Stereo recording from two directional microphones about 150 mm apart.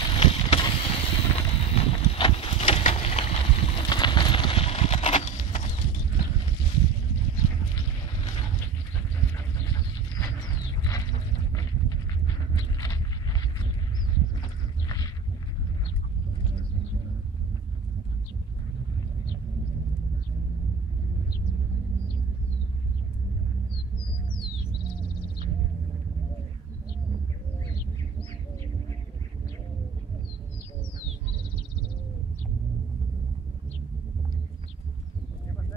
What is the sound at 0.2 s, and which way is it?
Vehicle, 40° left (ahead or behind).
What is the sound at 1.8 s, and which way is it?
Boat, 40° left (ahead or behind).